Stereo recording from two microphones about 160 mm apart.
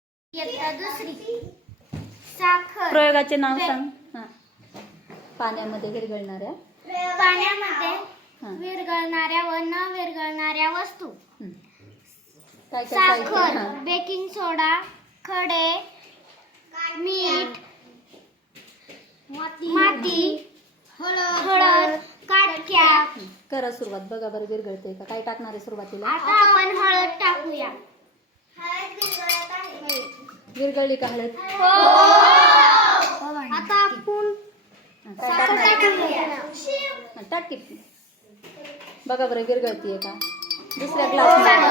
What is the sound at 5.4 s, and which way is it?
A woman's voice, 20° left (ahead or behind).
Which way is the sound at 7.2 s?
10° right (ahead or behind).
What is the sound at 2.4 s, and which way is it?
A child's voice, 5° right (ahead or behind).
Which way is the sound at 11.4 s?
20° left (ahead or behind).